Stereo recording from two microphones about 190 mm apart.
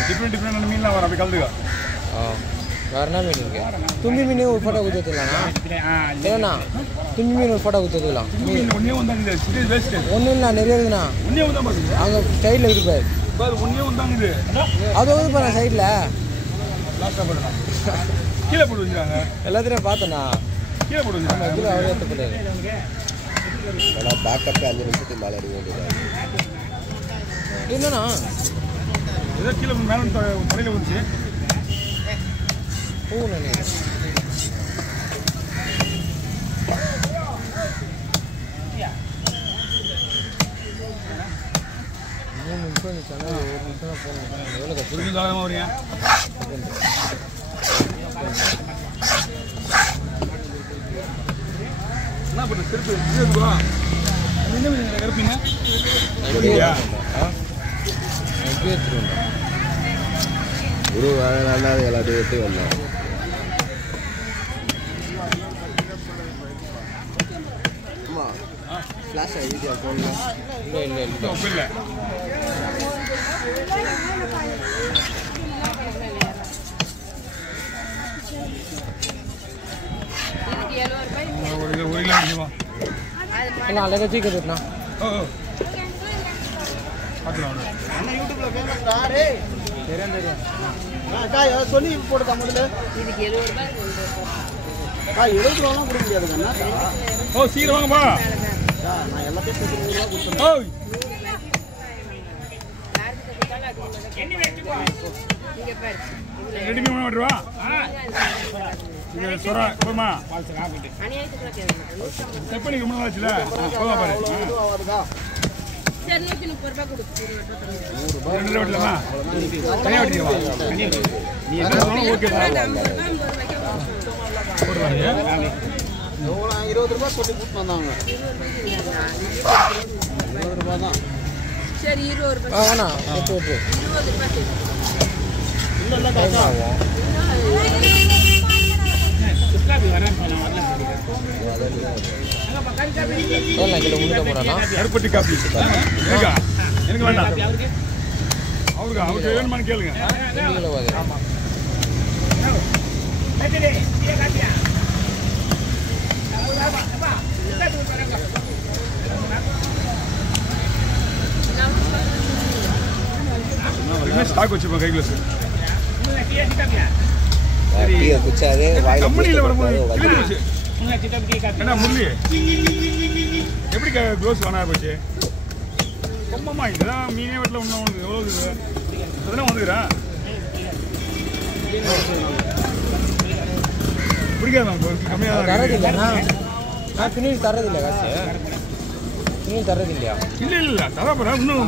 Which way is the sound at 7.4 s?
20° right (ahead or behind).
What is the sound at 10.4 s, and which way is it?
Speech, 20° right (ahead or behind).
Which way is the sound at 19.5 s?
15° right (ahead or behind).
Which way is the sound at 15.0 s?
20° right (ahead or behind).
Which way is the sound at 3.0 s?
15° right (ahead or behind).